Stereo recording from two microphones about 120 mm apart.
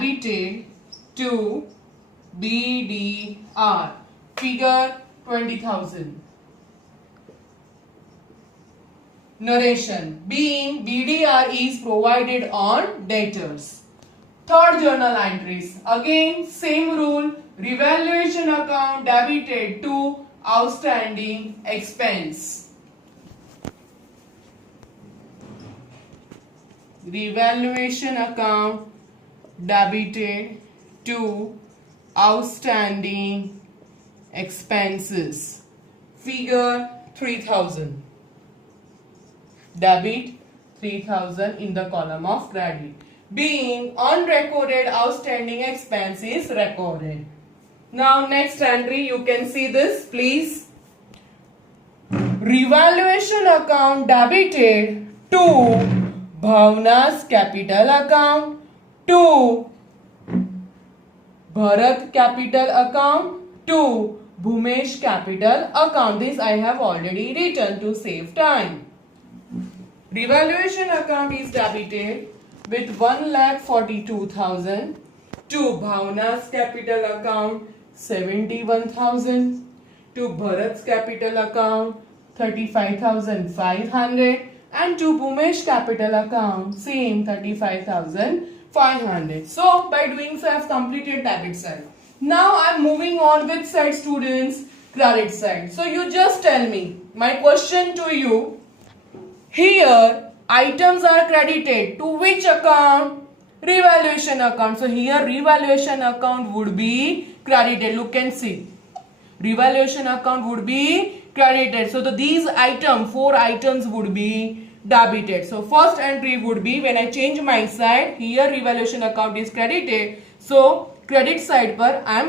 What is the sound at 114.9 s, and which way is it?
A woman's voice, 70° right (ahead or behind).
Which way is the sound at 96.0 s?
50° right (ahead or behind).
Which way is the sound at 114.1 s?
90° right.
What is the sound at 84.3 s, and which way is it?
A woman's voice, 80° right.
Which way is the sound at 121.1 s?
55° right (ahead or behind).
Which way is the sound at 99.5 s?
70° right (ahead or behind).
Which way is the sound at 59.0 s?
75° right (ahead or behind).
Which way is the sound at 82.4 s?
25° right (ahead or behind).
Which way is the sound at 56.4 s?
80° right.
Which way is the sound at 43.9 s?
90° right.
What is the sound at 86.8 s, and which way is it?
A woman's voice, 45° right (ahead or behind).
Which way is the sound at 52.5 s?
85° right.